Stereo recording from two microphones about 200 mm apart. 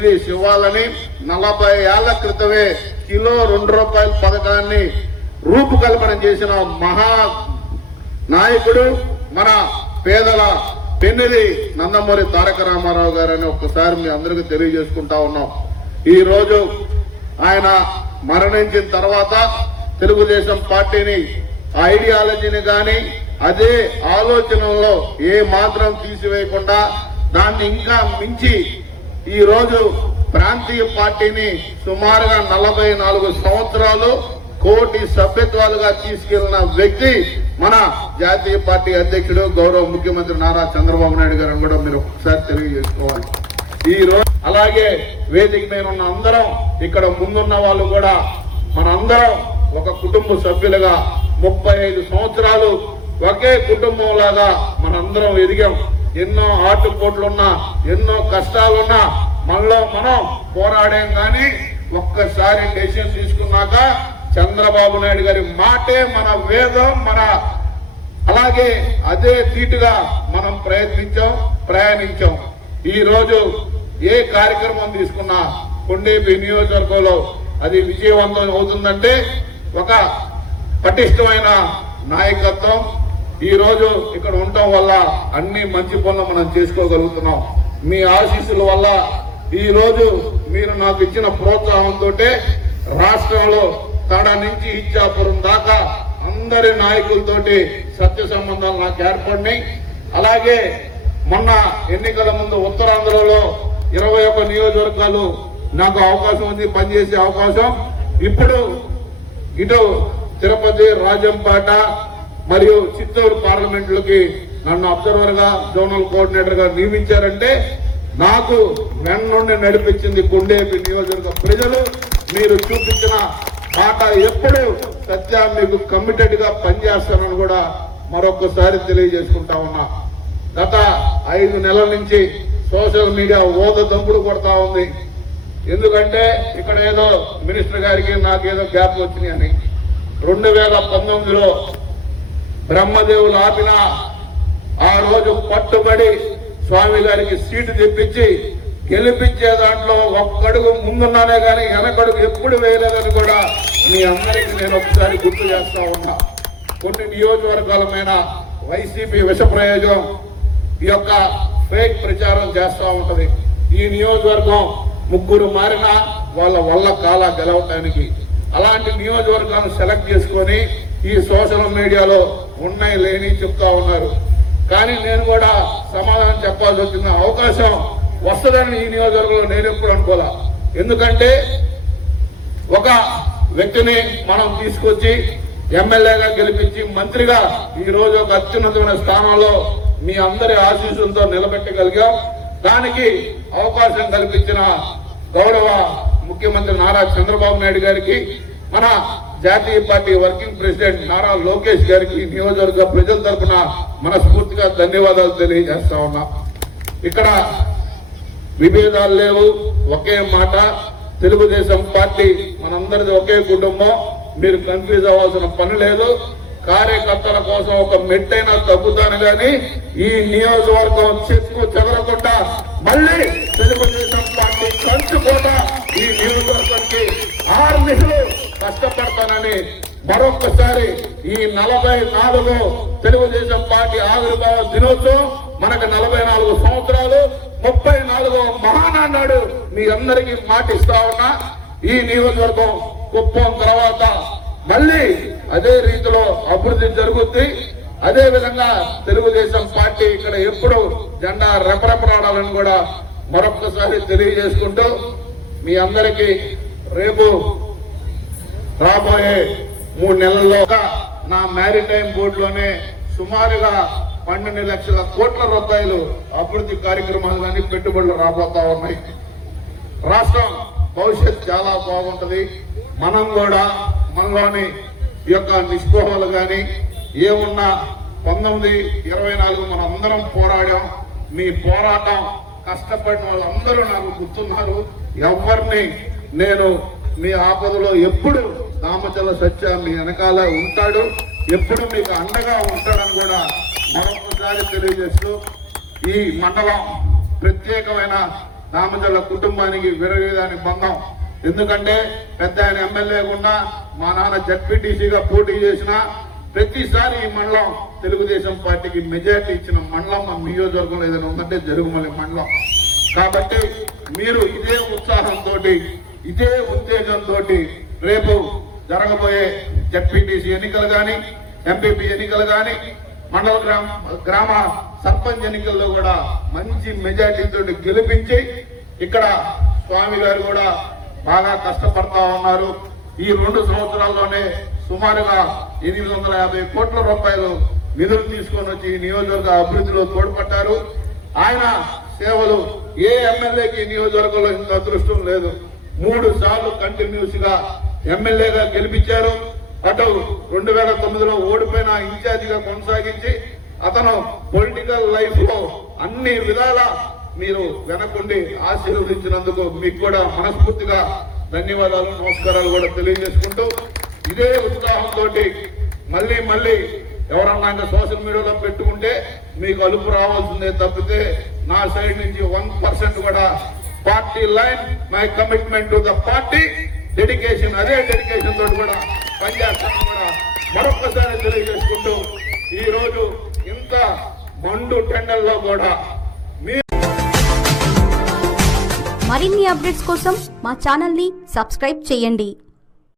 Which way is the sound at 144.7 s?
55° right (ahead or behind).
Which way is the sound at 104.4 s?
55° right (ahead or behind).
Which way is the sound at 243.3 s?
55° right (ahead or behind).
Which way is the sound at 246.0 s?
55° right (ahead or behind).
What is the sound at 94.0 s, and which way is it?
A man's voice, 60° right (ahead or behind).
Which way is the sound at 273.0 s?
55° right (ahead or behind).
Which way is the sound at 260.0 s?
55° right (ahead or behind).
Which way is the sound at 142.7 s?
55° right (ahead or behind).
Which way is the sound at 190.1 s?
50° right (ahead or behind).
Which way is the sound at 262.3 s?
55° right (ahead or behind).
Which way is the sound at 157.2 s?
55° right (ahead or behind).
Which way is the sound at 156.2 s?
60° left (ahead or behind).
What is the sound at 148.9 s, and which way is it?
A man's voice, 60° right (ahead or behind).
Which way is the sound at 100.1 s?
60° right (ahead or behind).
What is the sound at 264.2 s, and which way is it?
A man's voice, 55° right (ahead or behind).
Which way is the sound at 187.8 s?
55° right (ahead or behind).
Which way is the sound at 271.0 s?
55° right (ahead or behind).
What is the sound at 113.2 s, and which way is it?
A man's voice, 55° right (ahead or behind).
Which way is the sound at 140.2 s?
60° right (ahead or behind).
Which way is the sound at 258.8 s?
55° right (ahead or behind).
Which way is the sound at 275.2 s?
55° right (ahead or behind).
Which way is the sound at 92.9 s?
55° right (ahead or behind).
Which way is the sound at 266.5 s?
55° right (ahead or behind).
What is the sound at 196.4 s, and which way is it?
A man's voice, 55° right (ahead or behind).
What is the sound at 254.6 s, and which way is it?
A man's voice, 55° right (ahead or behind).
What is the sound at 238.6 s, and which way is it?
A man's voice, 60° right (ahead or behind).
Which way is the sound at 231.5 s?
55° right (ahead or behind).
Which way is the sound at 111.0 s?
55° right (ahead or behind).